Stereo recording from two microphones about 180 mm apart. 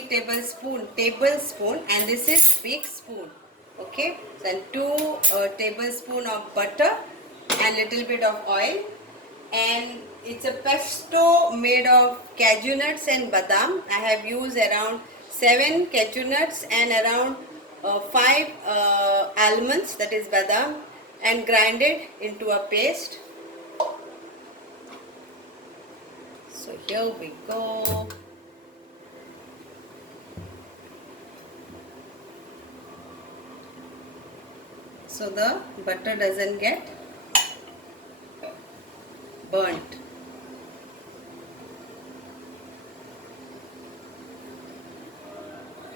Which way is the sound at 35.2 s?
55° right (ahead or behind).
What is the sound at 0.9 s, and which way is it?
Speech, 60° right (ahead or behind).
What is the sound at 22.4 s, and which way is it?
Speech, 55° right (ahead or behind).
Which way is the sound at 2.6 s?
60° right (ahead or behind).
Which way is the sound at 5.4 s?
55° right (ahead or behind).